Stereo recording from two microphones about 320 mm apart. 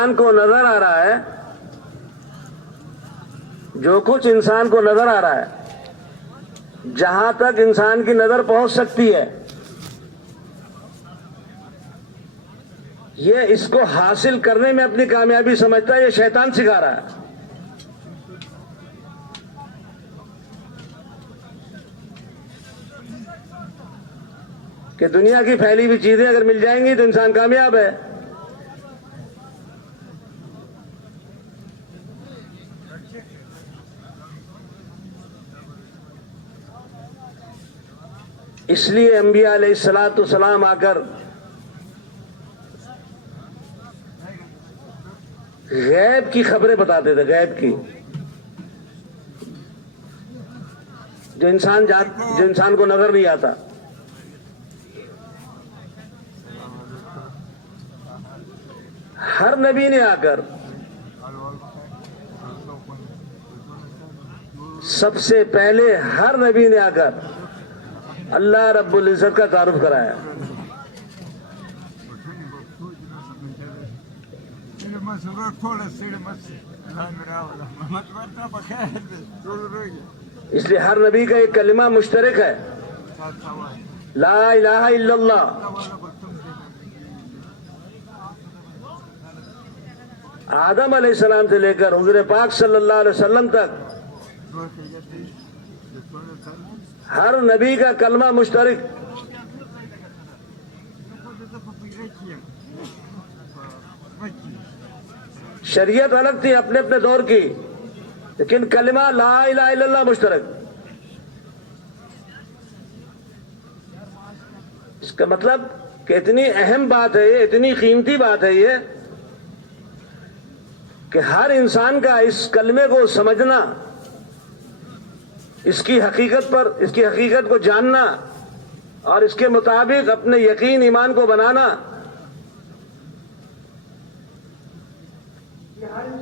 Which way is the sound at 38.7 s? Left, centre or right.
Left.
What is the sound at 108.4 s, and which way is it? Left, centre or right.
A man's voice, left.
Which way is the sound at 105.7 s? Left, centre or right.
Left.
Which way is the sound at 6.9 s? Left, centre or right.
Centre.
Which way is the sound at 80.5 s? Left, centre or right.
Left.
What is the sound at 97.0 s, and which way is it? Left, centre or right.
A man's voice, left.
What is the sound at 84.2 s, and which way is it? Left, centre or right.
A man's voice, left.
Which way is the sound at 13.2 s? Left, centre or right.
Left.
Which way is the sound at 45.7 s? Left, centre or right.
Left.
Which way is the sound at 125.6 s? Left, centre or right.
Left.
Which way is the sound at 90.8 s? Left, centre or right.
Left.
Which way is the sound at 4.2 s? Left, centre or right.
Centre.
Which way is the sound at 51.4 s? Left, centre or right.
Left.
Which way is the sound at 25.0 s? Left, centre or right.
Left.